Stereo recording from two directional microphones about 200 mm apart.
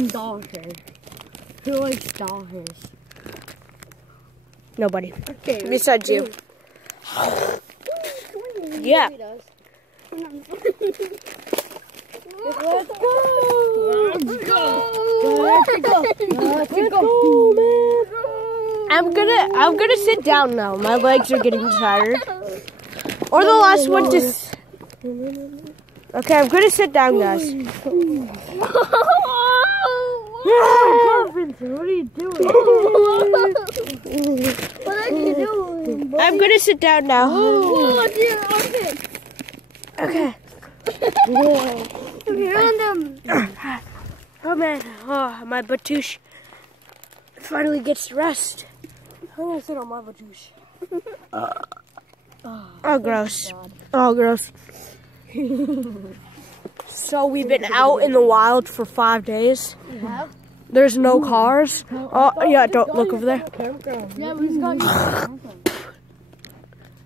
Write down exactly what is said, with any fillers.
Dodgers. Who likes Dodgers? Nobody. Okay. Besides you. Yeah. Let's go! Let's go! Let's go! Let's go, man! I'm gonna, I'm gonna sit down now. My legs are getting tired. Or the last one to. Okay, I'm gonna sit down, guys. Carpenter, what are you doing? What are you doing, buddy? I'm gonna sit down now. Oh, dear, okay. Okay. Okay, random. Oh man, oh my Batouche finally gets to rest. I'm gonna sit on my Batouche. Uh, oh, oh, gross. God. Oh, gross. So we've been out in the wild for five days. You have? There's no cars. Oh, yeah, don't look over there. Yeah, we just got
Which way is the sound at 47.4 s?
15° right (ahead or behind).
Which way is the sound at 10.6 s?
50° right (ahead or behind).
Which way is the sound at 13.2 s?
45° right (ahead or behind).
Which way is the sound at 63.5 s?
40° right (ahead or behind).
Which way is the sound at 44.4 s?
15° left (ahead or behind).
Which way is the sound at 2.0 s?
50° right (ahead or behind).